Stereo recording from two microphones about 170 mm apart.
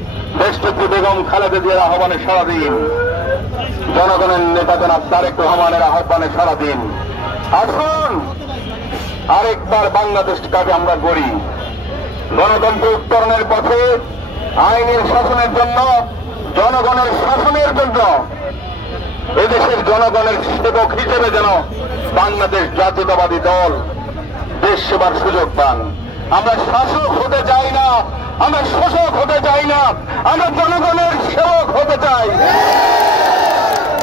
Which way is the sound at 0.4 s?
25° left (ahead or behind).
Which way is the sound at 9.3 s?
20° left (ahead or behind).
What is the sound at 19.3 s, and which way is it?
A man's voice, 20° left (ahead or behind).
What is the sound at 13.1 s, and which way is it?
A man's voice, 25° left (ahead or behind).